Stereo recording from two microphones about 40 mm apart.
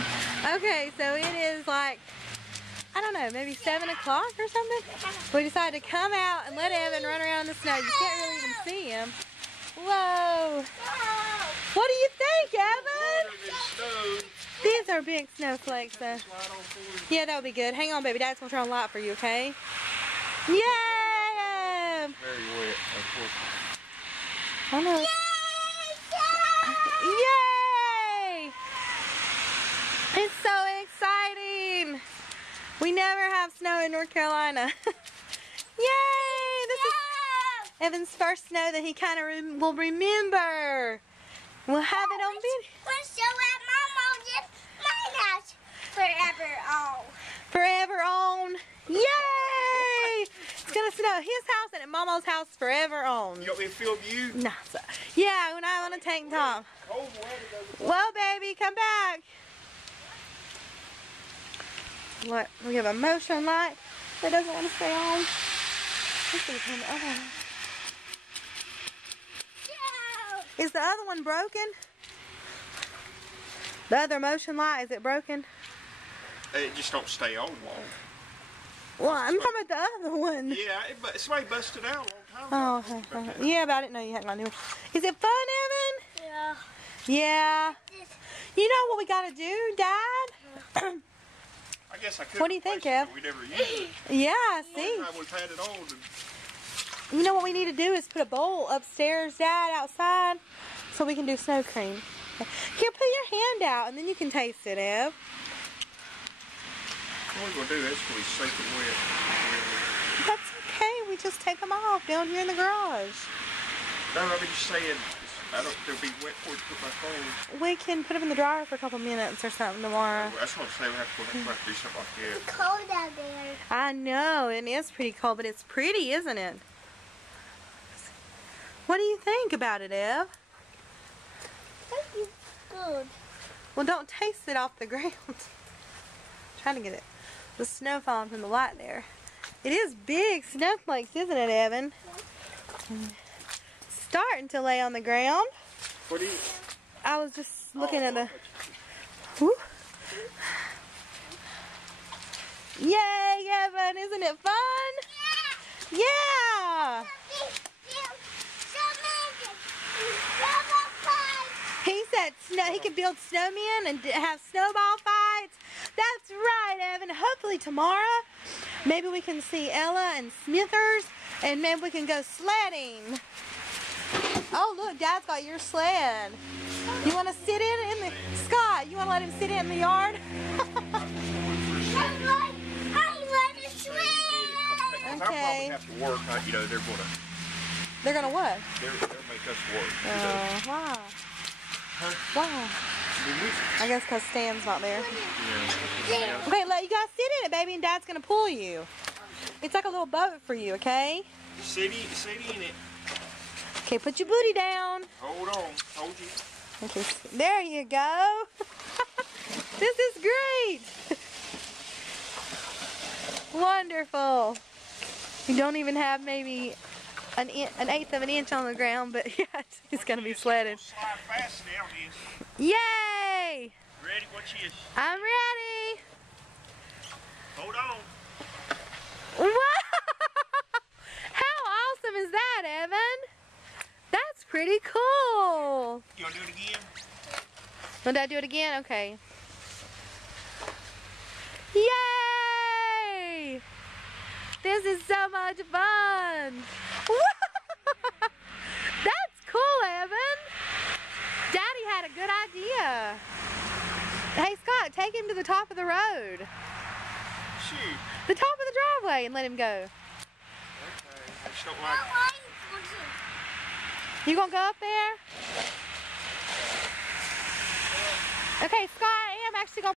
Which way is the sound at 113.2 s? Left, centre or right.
Right.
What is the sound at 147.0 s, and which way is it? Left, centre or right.
Speech, right.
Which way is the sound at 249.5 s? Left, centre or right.
Right.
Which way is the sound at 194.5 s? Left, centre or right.
Right.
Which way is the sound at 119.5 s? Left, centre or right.
Right.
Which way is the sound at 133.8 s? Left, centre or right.
Centre.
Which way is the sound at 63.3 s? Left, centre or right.
Left.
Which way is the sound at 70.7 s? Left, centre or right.
Left.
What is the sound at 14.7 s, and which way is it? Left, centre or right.
Speech, right.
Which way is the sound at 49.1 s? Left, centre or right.
Centre.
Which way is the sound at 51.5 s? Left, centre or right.
Right.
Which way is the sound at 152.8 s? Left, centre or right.
Right.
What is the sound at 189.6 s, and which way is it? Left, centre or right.
A woman's voice, right.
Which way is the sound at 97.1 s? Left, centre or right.
Centre.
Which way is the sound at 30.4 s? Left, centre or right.
Centre.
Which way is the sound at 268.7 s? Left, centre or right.
Left.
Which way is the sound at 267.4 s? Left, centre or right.
Right.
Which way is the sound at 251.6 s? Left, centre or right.
Right.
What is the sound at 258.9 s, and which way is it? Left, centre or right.
Speech, right.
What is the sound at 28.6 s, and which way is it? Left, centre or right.
Vehicle, right.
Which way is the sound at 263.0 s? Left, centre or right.
Right.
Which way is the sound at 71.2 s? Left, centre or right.
Left.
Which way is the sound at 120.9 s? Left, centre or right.
Right.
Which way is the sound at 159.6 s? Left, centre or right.
Right.